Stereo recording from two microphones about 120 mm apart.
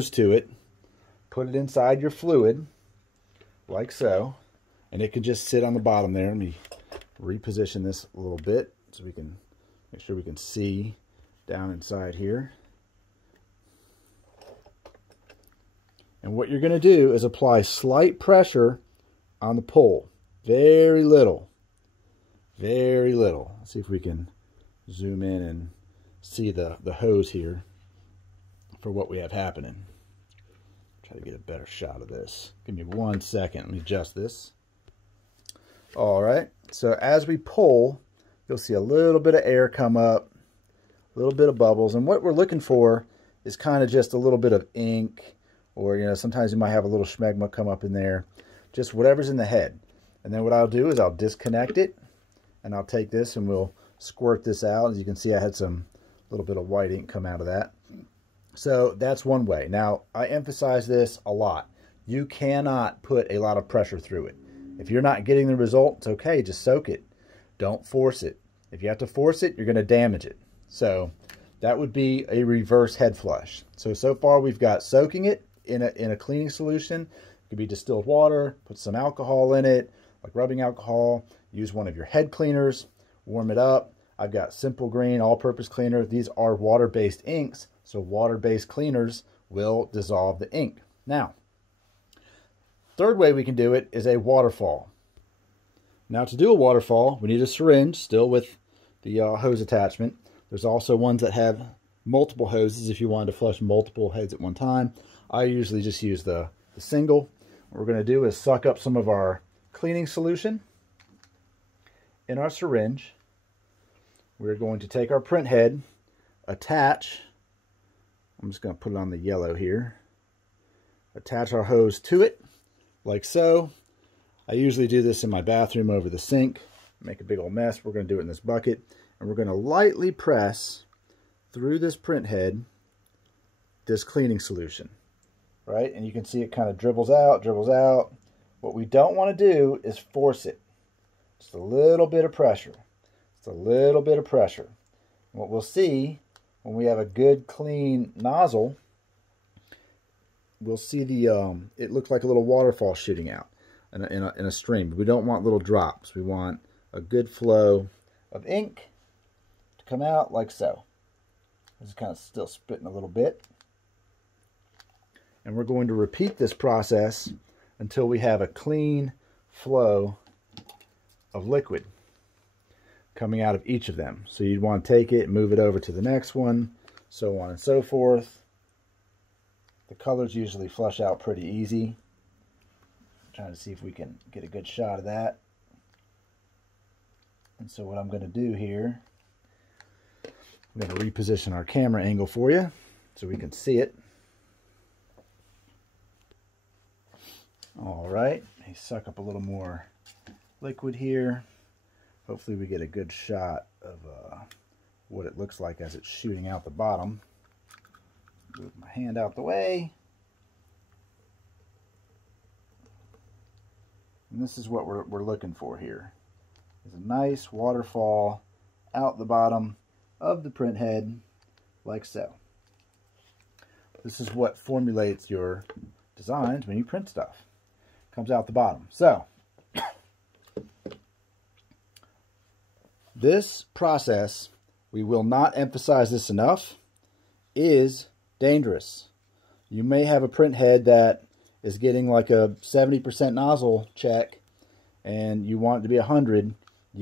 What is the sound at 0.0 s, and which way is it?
Speech, 65° left (ahead or behind).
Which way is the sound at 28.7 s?
45° left (ahead or behind).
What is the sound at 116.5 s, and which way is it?
Speech, 30° left (ahead or behind).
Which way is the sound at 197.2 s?
45° left (ahead or behind).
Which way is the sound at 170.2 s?
30° right (ahead or behind).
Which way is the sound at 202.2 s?
25° left (ahead or behind).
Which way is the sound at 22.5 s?
65° left (ahead or behind).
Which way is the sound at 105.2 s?
40° left (ahead or behind).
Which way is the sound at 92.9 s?
40° left (ahead or behind).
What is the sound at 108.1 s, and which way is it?
Speech, 5° right (ahead or behind).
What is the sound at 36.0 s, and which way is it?
Speech, 35° left (ahead or behind).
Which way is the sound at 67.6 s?
30° left (ahead or behind).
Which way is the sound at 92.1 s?
45° left (ahead or behind).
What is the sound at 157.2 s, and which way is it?
Speech, 35° left (ahead or behind).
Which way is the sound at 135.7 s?
5° left (ahead or behind).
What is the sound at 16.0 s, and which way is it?
Speech, 55° left (ahead or behind).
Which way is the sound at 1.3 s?
Centre (ahead or behind).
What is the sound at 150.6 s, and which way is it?
Speech, 40° left (ahead or behind).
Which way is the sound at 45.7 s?
35° left (ahead or behind).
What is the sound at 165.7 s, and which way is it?
Speech, 20° left (ahead or behind).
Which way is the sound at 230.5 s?
55° right (ahead or behind).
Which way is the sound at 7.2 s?
40° left (ahead or behind).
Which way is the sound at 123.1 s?
90° left.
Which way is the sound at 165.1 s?
10° left (ahead or behind).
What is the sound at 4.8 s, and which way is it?
Speech, 60° left (ahead or behind).